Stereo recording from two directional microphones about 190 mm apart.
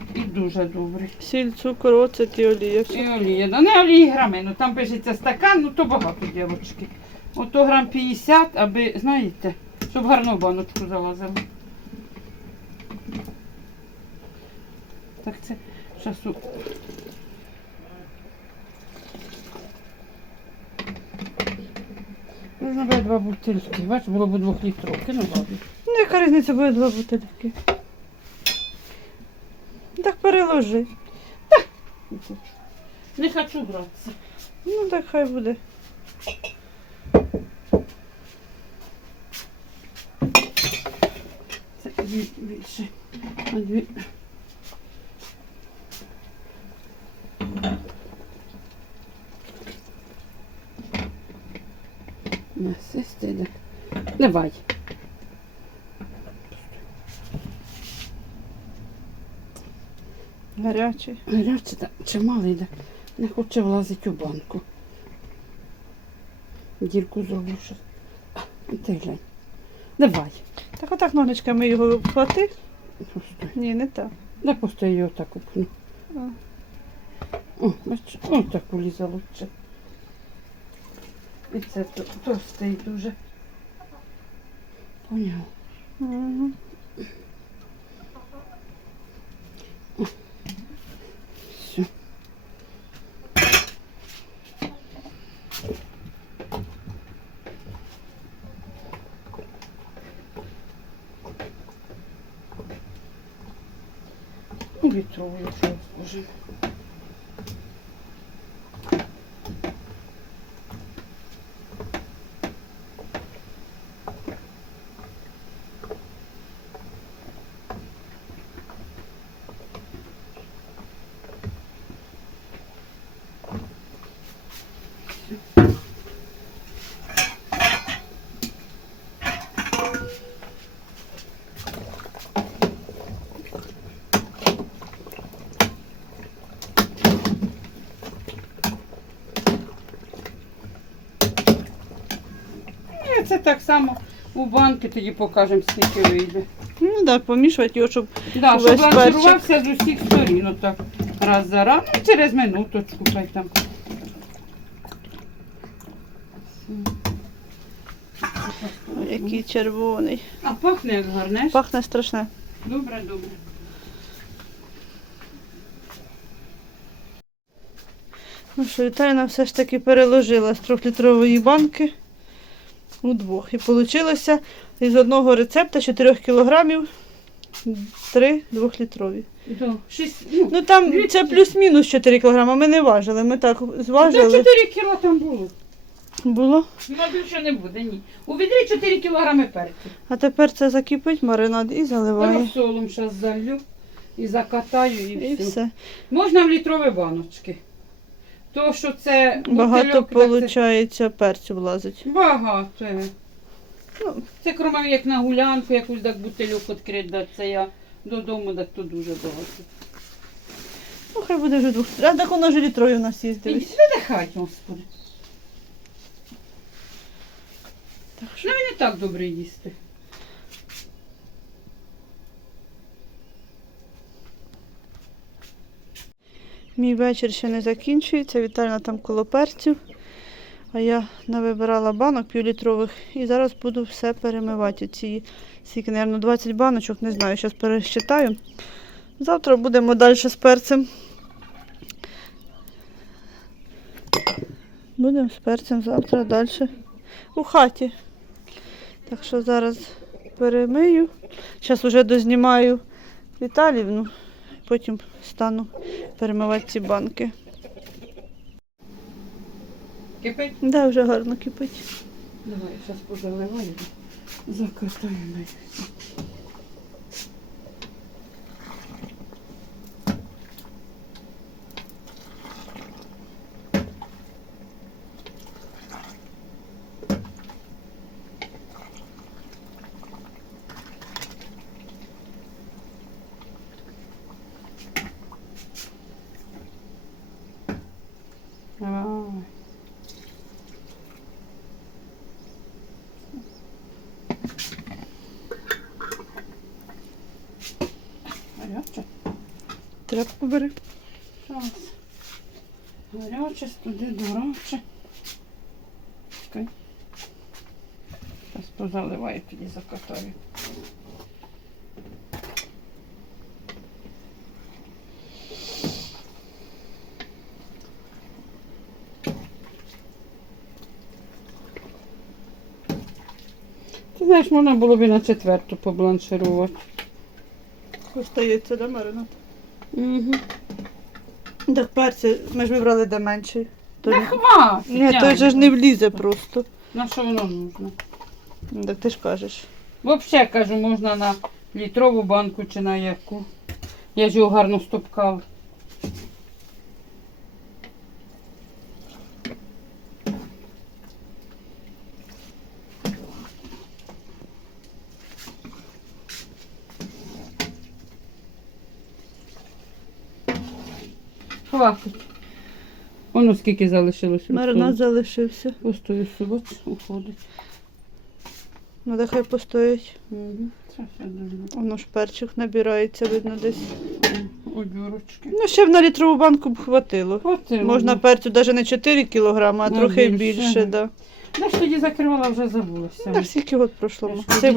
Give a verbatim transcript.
І дуже добре. Сіль, цукор, оцет і олія. І олія. Да не олії грами, ну там пишеться стакан, ну то багато, дівчатки. Ото грам п'ятдесят, аби, знаєте, щоб гарно в баночку залазило. Так це часу. Можна буде два бутильки. Бачиш, було б двохлітровки, ну ладно. Ну, яка різниця, буде два бутильки. Так переложи. Так. Не хочу гратися. Ну так хай буде. Це дві більше. А дві. Насисти, так. Давай. Гарячий. Гарячий, так. Чималий, так. Не хоче влазити у банку. Дірку зроблю ще. Ти глянь. Давай. Так отак ножничками його вхвати. Постой. Ні, не так. Да просто її отак упну. А. О, бач, отак уліза лучше. І це товстий дуже. Поняв. Угу. Все. І вітровую вже. Це так само у банки, тоді покажемо, скільки вийде. Ну так, помішувати його, щоб да, щоб ланцювався з усіх сторін, отак, раз за раз, ну, через минуточку хай там. Який червоний. А пахне як гарне. Пахне страшне. Добре, добре. Ну що, Віталіна все ж таки переложила з трьохлітрової банки у двох. І вийшло із одного рецепта чотирьох кілограмів три двохлітрові. Да. шість, ну, ну там дві... це плюс-мінус чотири кілограми, ми не важили, ми так зважили. Ну, чотири кіло там було. Було? Ну, більше не буде, ні. У відрі чотири кілограми перцю. А тепер це закипить маринад і заливає. Розсолом зараз залью і закатаю і, і все. все. Можна в літрові баночки. То, що це багато, виходить, це... перцю влазить. Багато. Ну, це, крім як на гулянку, якусь так бутильок відкрити, да, це я додому, так то дуже багато. Ну, хай буде вже двох. А так воно ж літрою у нас їздились. Не нехай, Господи. Так що... Ну, не так добре їсти. Мій вечір ще не закінчується, Віталіна там коло перців, а я навибирала банок півлітрових і зараз буду все перемивати. Ці, скільки, мабуть, двадцять баночок, не знаю, зараз пересчитаю. Завтра будемо далі з перцем. Будемо з перцем завтра далі у хаті. Так що зараз перемию. Зараз вже дознімаю Віталівну. Потім стану перемивати ці банки. Кипить? Так, да, вже гарно кипить. Давай, я зараз позаливаю, закатаємо. Тряпку бери. Зараз. Гаряче, туди дорожче. Чекай. Зараз позаливаю, тоді закатаю. Ти знаєш, можна було б і на четверту побланширувати. Остається, да, маринад? Угу. Так перці, ми ж вибрали де менший. Не хватить. Ні, той же ж не влізе просто. На що воно нужно? Так ти ж кажеш. Взагалі, кажу, можна на літрову банку чи на яку. Я ж його гарно стопкав. Хватить. Воно скільки залишилося? Маринад залишився. Постоїть собаці, уходить. Ну, нехай постоїть. Угу. Воно ж перчик набирається, видно десь. У дюрочки. Ну, ще б на літрову банку б хватило. Хватило. Можна перцю навіть не чотири кілограми, а ну, трохи більше. більше да. Я ж тоді закривала, вже забулася. Так, скільки років пройшло.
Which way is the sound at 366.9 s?
10° right (ahead or behind).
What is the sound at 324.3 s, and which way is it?
Speech, 45° right (ahead or behind).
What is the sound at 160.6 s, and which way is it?
Speech, 65° left (ahead or behind).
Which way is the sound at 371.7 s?
Centre (ahead or behind).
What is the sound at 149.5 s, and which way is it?
Speech, 40° left (ahead or behind).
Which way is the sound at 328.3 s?
25° right (ahead or behind).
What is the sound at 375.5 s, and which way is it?
Speech, 5° right (ahead or behind).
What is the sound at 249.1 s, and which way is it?
Speech, centre (ahead or behind).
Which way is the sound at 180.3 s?
Centre (ahead or behind).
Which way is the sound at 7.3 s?
55° left (ahead or behind).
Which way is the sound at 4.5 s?
45° left (ahead or behind).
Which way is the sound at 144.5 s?
65° left (ahead or behind).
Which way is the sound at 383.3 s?
5° right (ahead or behind).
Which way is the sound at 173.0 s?
5° right (ahead or behind).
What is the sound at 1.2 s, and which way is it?
Speech, 5° left (ahead or behind).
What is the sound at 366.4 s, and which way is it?
Speech, 30° right (ahead or behind).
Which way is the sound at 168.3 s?
Centre (ahead or behind).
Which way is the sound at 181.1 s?
5° right (ahead or behind).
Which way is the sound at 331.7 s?
20° right (ahead or behind).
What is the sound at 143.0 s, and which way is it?
Cat, 55° left (ahead or behind).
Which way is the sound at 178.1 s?
Centre (ahead or behind).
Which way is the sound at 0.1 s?
55° left (ahead or behind).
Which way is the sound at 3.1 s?
60° left (ahead or behind).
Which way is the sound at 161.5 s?
5° left (ahead or behind).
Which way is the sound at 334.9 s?
5° right (ahead or behind).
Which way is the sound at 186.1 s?
Centre (ahead or behind).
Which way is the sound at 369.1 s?
Centre (ahead or behind).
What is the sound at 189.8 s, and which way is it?
Speech, centre (ahead or behind).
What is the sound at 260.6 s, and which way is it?
Speech, 10° left (ahead or behind).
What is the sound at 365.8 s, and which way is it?
Speech, 50° right (ahead or behind).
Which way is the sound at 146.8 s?
5° left (ahead or behind).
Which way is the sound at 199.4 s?
Centre (ahead or behind).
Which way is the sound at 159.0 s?
Centre (ahead or behind).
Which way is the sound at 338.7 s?
5° left (ahead or behind).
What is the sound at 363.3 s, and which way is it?
Speech, 45° right (ahead or behind).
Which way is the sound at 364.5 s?
10° right (ahead or behind).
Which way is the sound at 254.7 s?
Centre (ahead or behind).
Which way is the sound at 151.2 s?
55° left (ahead or behind).